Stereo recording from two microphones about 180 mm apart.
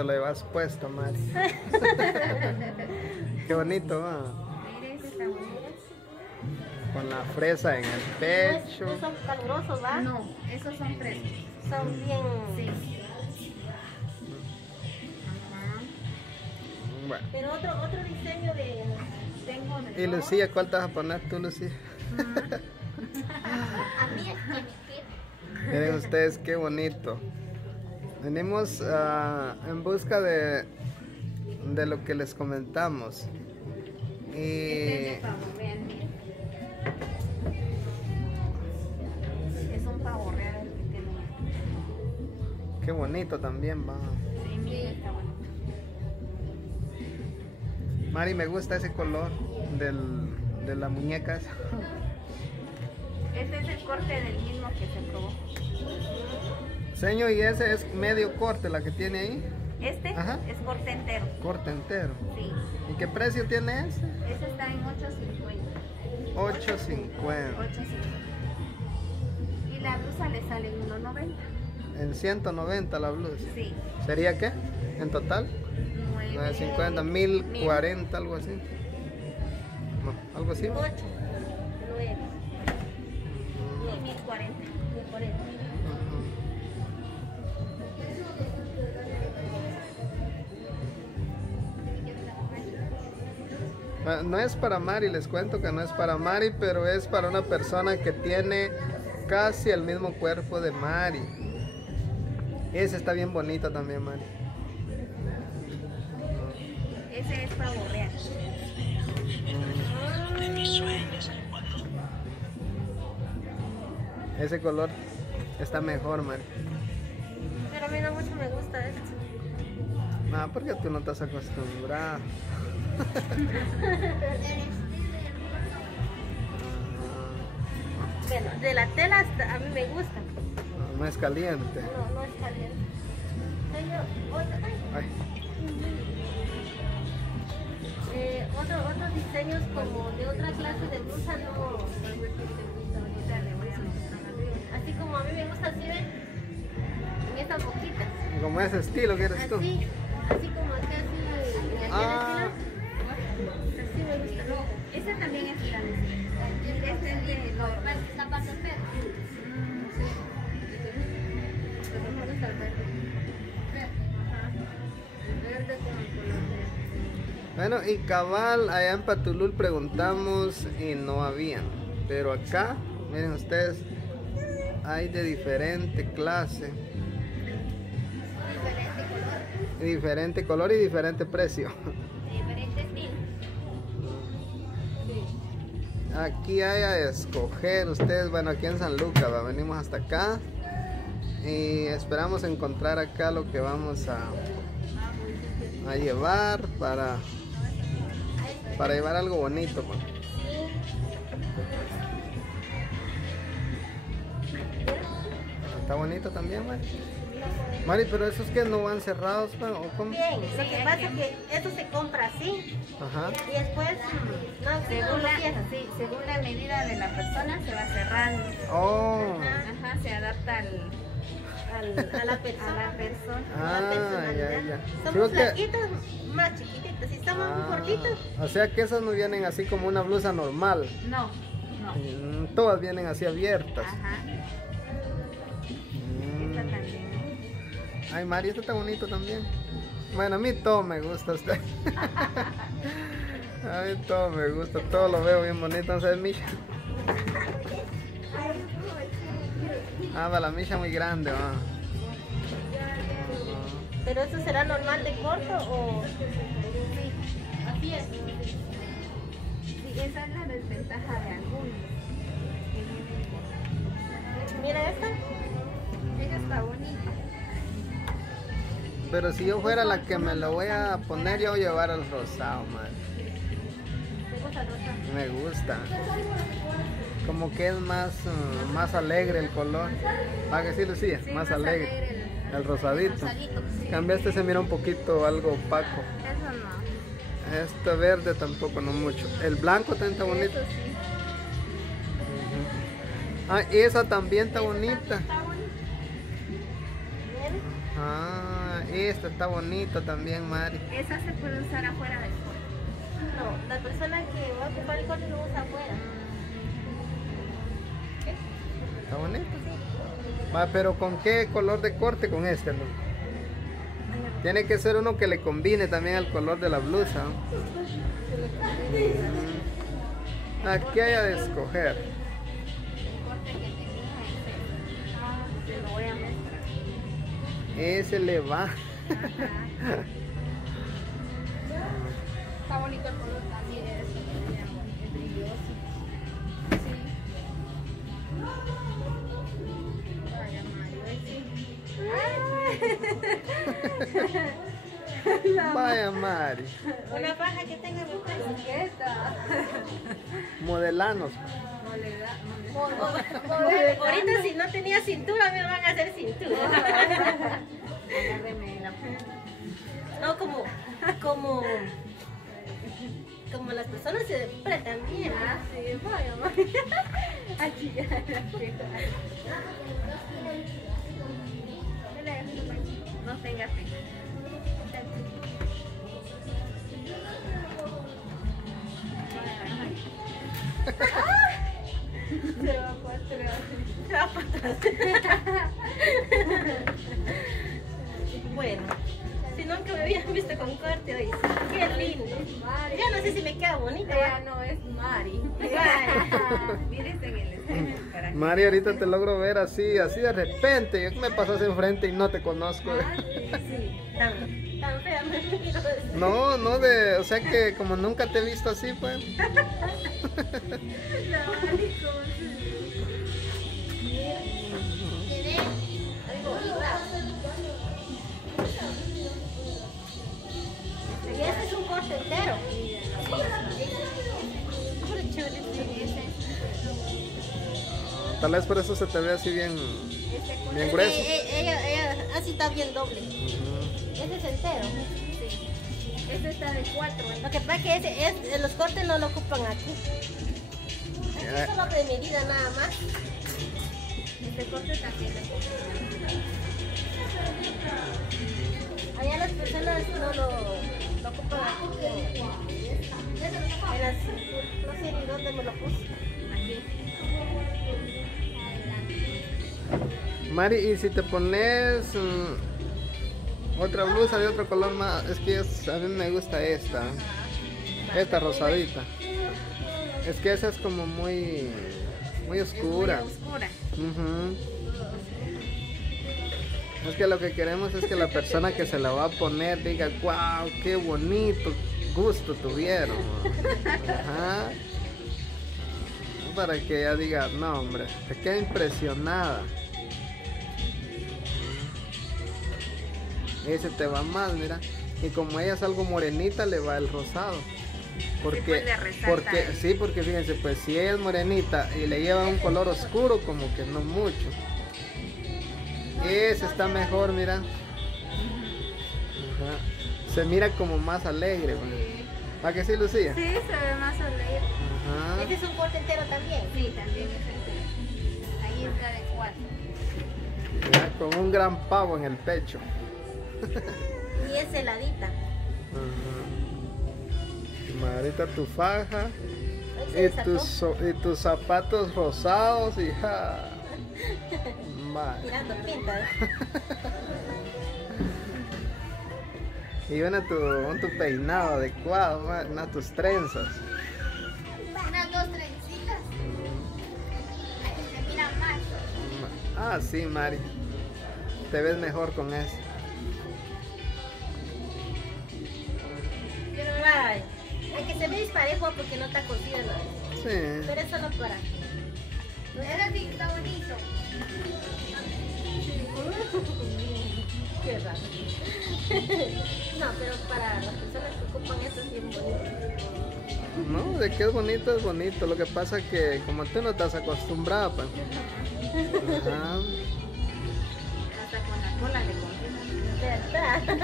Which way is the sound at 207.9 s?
5° right (ahead or behind).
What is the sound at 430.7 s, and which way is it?
Speech, 5° right (ahead or behind).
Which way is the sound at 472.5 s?
10° right (ahead or behind).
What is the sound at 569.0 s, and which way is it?
Speech, 30° right (ahead or behind).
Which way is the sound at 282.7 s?
10° right (ahead or behind).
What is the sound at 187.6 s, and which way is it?
Speech, 5° right (ahead or behind).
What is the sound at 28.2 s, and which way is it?
Speech, 5° right (ahead or behind).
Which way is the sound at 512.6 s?
5° right (ahead or behind).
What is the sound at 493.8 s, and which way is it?
Speech, 5° right (ahead or behind).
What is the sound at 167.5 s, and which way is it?
Speech, 5° right (ahead or behind).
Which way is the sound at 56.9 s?
5° left (ahead or behind).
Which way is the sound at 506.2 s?
Centre (ahead or behind).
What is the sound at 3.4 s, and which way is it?
Speech, centre (ahead or behind).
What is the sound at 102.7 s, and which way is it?
Speech, centre (ahead or behind).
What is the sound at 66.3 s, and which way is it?
Speech, 5° left (ahead or behind).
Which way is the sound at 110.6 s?
5° right (ahead or behind).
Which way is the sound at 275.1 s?
Centre (ahead or behind).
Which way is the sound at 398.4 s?
5° right (ahead or behind).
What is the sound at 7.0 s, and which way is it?
Speech, 5° left (ahead or behind).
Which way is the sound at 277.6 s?
Centre (ahead or behind).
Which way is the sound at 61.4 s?
5° left (ahead or behind).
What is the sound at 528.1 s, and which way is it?
Speech, 5° right (ahead or behind).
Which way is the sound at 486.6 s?
5° right (ahead or behind).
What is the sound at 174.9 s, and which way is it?
Speech, 5° right (ahead or behind).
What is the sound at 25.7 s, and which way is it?
Speech, 5° right (ahead or behind).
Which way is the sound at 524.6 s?
15° right (ahead or behind).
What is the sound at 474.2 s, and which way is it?
Speech, 5° right (ahead or behind).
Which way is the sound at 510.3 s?
5° right (ahead or behind).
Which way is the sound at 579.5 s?
5° right (ahead or behind).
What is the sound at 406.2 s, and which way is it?
Speech, 5° right (ahead or behind).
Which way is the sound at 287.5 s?
5° right (ahead or behind).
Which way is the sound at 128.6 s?
5° right (ahead or behind).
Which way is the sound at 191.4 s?
5° right (ahead or behind).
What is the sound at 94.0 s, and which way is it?
Speech, centre (ahead or behind).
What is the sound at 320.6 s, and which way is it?
Speech, 5° right (ahead or behind).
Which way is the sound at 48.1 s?
5° left (ahead or behind).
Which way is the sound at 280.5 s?
5° right (ahead or behind).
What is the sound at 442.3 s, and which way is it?
A woman's voice, 25° right (ahead or behind).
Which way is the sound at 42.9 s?
5° left (ahead or behind).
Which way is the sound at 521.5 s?
Centre (ahead or behind).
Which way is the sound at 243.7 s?
5° right (ahead or behind).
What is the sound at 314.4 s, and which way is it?
Speech, 5° right (ahead or behind).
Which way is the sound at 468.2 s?
5° right (ahead or behind).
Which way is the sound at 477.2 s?
5° right (ahead or behind).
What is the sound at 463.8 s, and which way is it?
Speech, 5° right (ahead or behind).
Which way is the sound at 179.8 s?
5° right (ahead or behind).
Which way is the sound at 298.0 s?
Centre (ahead or behind).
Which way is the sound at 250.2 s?
5° right (ahead or behind).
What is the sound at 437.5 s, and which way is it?
A woman's voice, 10° right (ahead or behind).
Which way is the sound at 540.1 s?
5° right (ahead or behind).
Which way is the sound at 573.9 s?
Centre (ahead or behind).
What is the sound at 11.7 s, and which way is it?
Speech, 5° left (ahead or behind).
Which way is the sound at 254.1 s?
5° right (ahead or behind).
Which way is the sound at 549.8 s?
5° right (ahead or behind).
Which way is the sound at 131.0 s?
5° right (ahead or behind).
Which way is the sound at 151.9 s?
Centre (ahead or behind).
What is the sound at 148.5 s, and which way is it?
Speech, 5° left (ahead or behind).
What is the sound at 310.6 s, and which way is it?
Speech, centre (ahead or behind).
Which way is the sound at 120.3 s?
Centre (ahead or behind).